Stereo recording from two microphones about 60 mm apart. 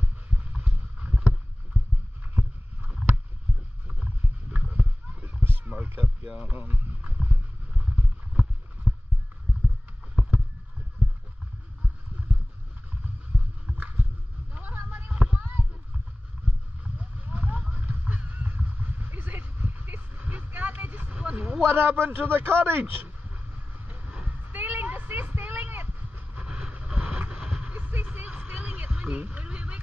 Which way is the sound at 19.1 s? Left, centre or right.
Right.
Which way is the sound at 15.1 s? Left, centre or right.
Right.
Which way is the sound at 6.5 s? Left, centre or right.
Right.